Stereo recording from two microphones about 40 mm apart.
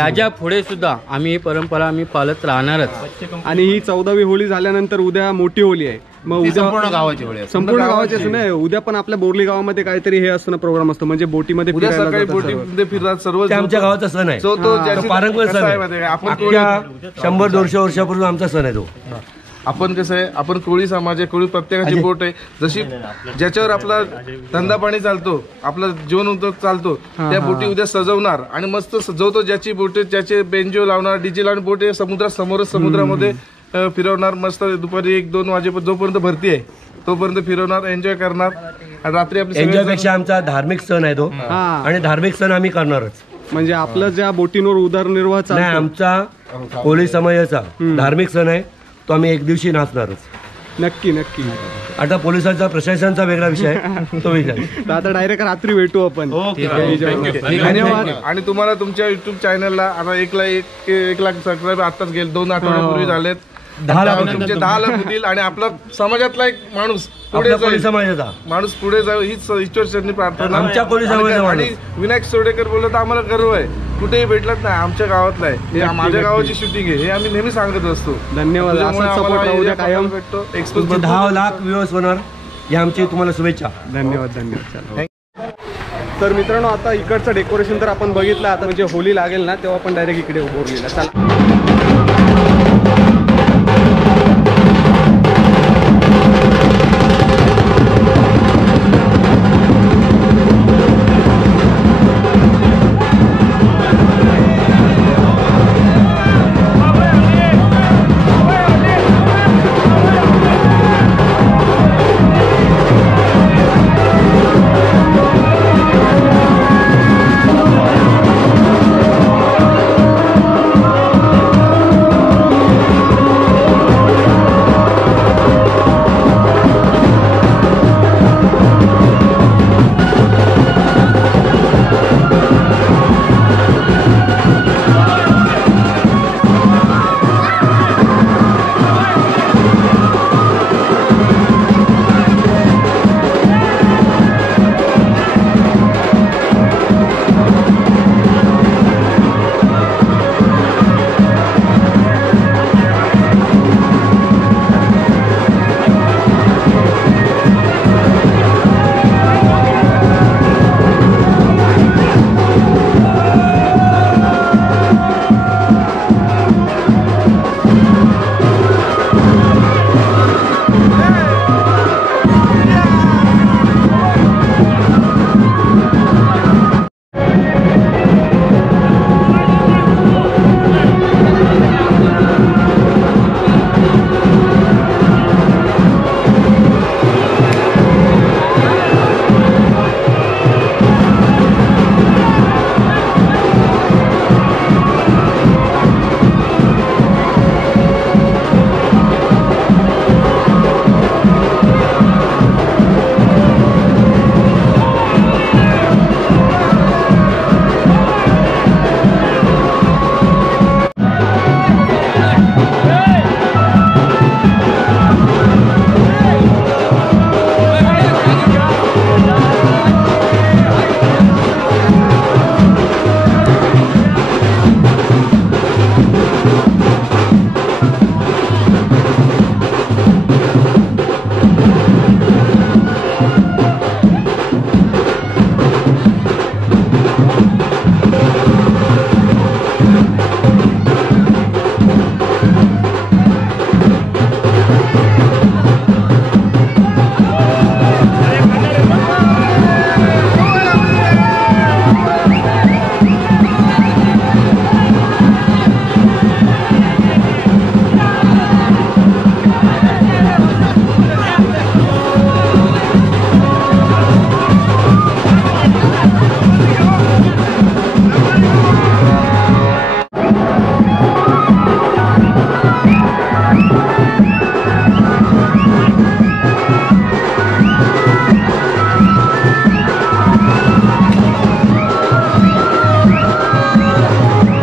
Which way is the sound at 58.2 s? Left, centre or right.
Left.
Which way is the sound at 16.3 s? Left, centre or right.
Left.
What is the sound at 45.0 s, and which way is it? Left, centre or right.
A man's voice, left.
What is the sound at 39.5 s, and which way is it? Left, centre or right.
A man's voice, centre.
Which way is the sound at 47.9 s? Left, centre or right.
Centre.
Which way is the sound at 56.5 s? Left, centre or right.
Centre.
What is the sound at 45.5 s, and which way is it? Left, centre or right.
A man's voice, centre.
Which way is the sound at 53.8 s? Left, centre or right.
Left.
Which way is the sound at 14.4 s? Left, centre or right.
Left.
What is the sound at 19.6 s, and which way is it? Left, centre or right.
A man's voice, left.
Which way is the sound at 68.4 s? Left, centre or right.
Left.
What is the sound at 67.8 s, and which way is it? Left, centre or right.
A man's voice, centre.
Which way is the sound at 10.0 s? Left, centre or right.
Left.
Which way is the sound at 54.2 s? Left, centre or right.
Centre.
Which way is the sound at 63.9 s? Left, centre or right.
Centre.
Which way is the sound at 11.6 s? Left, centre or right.
Left.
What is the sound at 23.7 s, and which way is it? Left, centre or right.
A man's voice, left.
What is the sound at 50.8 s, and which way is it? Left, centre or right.
A man's voice, left.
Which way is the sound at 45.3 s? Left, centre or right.
Left.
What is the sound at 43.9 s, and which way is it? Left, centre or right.
A man's voice, left.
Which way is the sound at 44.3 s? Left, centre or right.
Left.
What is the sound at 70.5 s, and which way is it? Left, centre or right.
A man's voice, centre.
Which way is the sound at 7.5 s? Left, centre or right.
Left.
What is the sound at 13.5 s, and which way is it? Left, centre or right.
A man's voice, centre.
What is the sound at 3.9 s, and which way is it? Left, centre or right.
Speech, left.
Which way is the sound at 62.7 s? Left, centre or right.
Left.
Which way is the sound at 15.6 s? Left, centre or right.
Left.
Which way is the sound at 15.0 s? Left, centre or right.
Centre.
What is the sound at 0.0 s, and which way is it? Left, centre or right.
A man's voice, centre.